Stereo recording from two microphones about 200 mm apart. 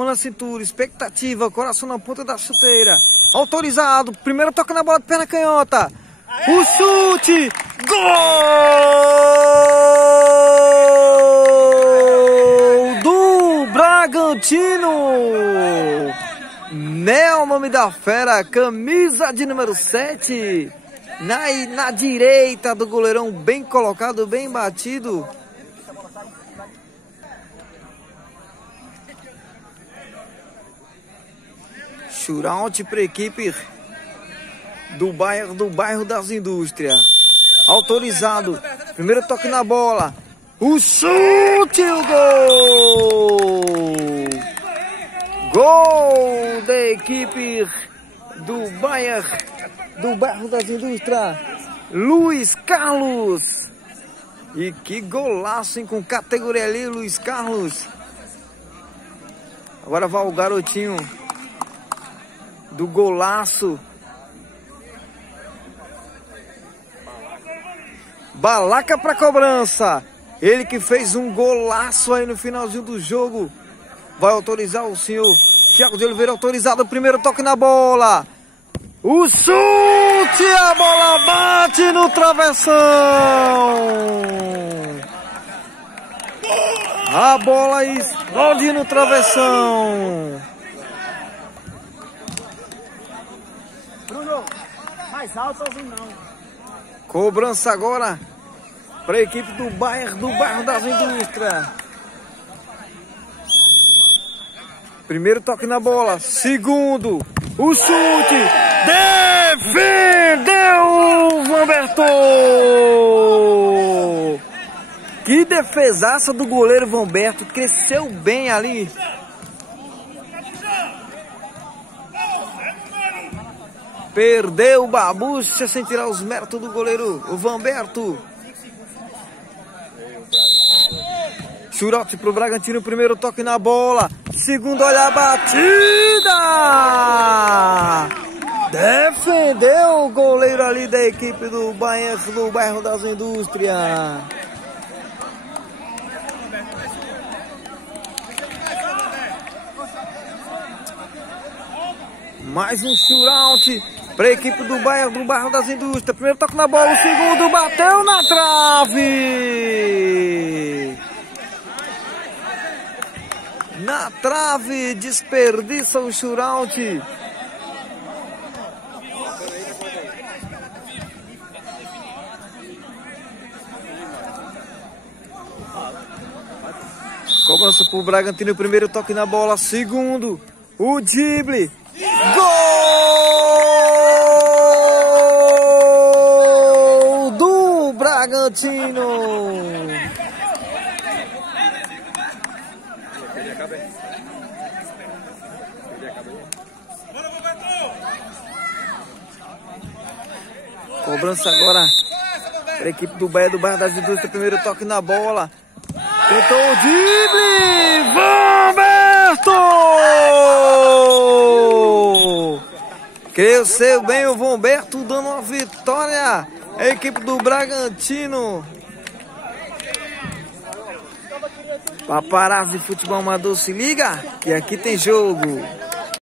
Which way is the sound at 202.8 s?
10° left (ahead or behind).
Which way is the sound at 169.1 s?
40° left (ahead or behind).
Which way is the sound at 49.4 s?
55° right (ahead or behind).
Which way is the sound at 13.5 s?
15° left (ahead or behind).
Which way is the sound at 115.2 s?
10° right (ahead or behind).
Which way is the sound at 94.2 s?
15° left (ahead or behind).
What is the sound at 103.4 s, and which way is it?
Whistle, 20° left (ahead or behind).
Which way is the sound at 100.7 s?
50° left (ahead or behind).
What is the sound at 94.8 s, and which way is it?
Run, 20° left (ahead or behind).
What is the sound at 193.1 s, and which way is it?
Chatter, 55° left (ahead or behind).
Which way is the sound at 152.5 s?
5° left (ahead or behind).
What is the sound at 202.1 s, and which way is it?
Fire alarm, 55° left (ahead or behind).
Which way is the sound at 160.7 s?
50° left (ahead or behind).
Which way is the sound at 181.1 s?
10° right (ahead or behind).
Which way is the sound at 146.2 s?
60° left (ahead or behind).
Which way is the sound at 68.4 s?
5° left (ahead or behind).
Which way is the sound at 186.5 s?
20° right (ahead or behind).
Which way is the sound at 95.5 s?
20° left (ahead or behind).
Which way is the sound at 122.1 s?
45° right (ahead or behind).